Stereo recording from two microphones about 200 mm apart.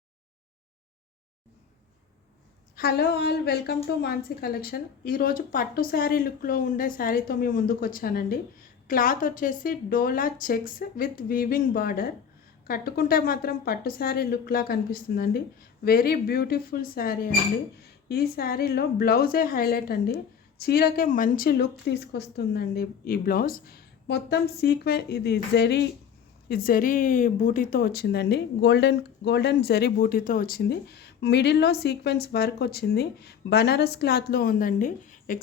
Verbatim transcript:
Hello all, welcome to Mansi collection. ఈరోజు పట్టు శారీ లుక్లో ఉండే శారీతో మీ ముందుకు వచ్చానండి. క్లాత్ వచ్చేసి డోలా చెక్స్ విత్ వీవింగ్ బార్డర్. కట్టుకుంటే మాత్రం పట్టు శారీ లుక్లా కనిపిస్తుందండి. వెరీ బ్యూటిఫుల్ శారీ అండి. ఈ శారీలో బ్లౌజే హైలైట్ అండి. చీరకే మంచి లుక్ తీసుకొస్తుందండి ఈ బ్లౌజ్. మొత్తం సీక్వెన్ ఇది జెరీ ఇది జెరీ బూటీతో వచ్చిందండి. గోల్డెన్ గోల్డెన్ జెరీ బూటీతో వచ్చింది. మిడిల్లో సీక్వెన్స్ వర్క్ వచ్చింది. బనారస్ క్లాత్లో ఉందండి.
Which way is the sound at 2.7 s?
55° left (ahead or behind).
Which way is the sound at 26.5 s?
45° left (ahead or behind).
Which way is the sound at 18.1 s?
50° left (ahead or behind).